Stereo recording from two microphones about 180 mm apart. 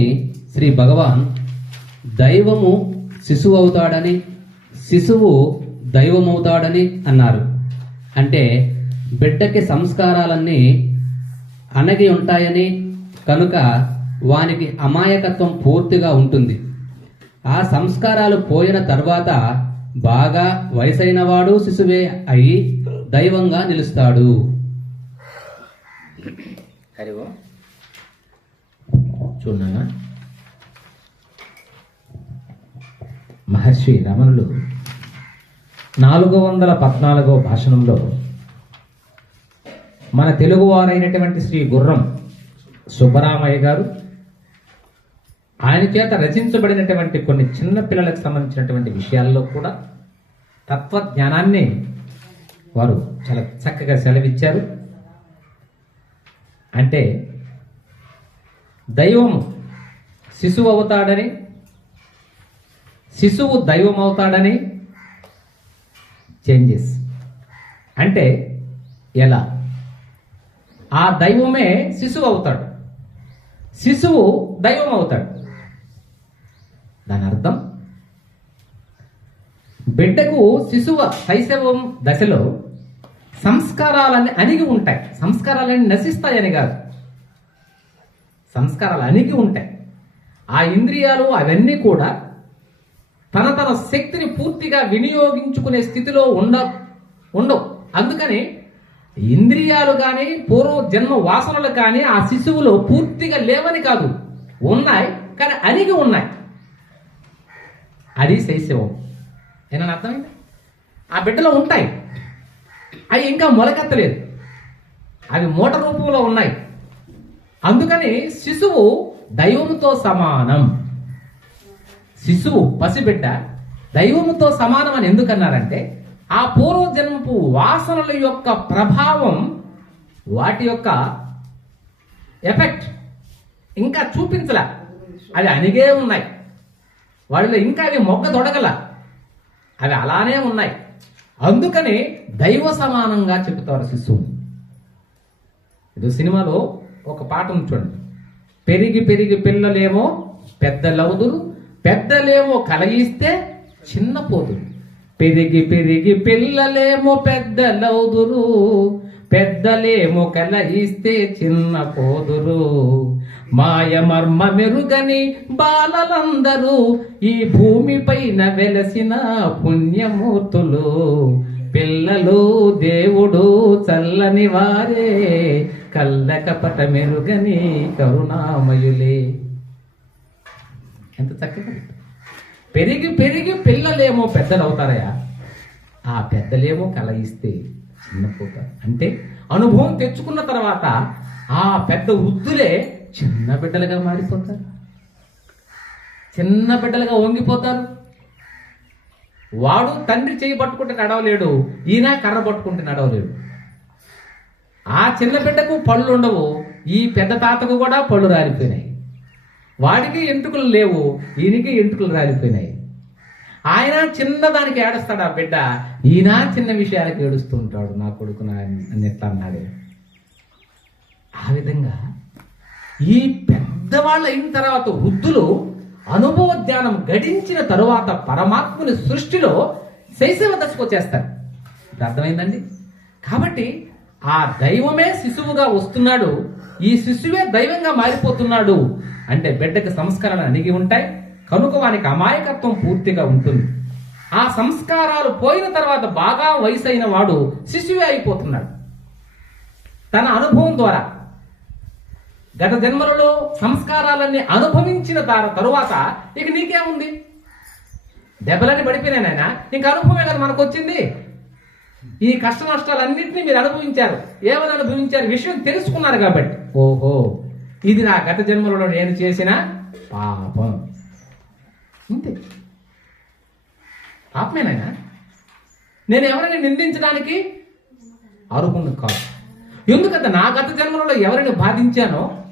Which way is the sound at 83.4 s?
35° left (ahead or behind).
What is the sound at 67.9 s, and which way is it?
Speech, 35° left (ahead or behind).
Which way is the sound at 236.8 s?
35° left (ahead or behind).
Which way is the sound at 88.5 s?
35° left (ahead or behind).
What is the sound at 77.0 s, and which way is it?
Speech, 35° left (ahead or behind).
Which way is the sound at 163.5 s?
40° left (ahead or behind).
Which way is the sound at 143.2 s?
35° left (ahead or behind).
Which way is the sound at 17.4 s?
35° left (ahead or behind).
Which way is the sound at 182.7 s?
35° left (ahead or behind).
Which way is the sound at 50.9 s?
35° left (ahead or behind).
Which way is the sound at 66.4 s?
35° left (ahead or behind).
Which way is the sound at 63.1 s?
35° left (ahead or behind).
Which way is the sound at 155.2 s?
35° left (ahead or behind).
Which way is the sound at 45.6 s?
35° left (ahead or behind).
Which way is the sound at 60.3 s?
35° left (ahead or behind).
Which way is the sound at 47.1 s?
35° left (ahead or behind).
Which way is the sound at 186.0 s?
35° left (ahead or behind).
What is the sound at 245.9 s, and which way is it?
A woman's voice, 35° left (ahead or behind).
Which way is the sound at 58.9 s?
35° left (ahead or behind).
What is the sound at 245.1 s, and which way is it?
Speech, 10° right (ahead or behind).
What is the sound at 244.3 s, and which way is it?
A woman's voice, 35° left (ahead or behind).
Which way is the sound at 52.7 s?
35° left (ahead or behind).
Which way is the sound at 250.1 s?
35° left (ahead or behind).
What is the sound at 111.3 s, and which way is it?
Speech, 35° left (ahead or behind).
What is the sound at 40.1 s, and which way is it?
Speech, 35° left (ahead or behind).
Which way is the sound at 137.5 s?
35° left (ahead or behind).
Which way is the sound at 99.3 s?
35° left (ahead or behind).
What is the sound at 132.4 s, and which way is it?
A woman's voice, 35° left (ahead or behind).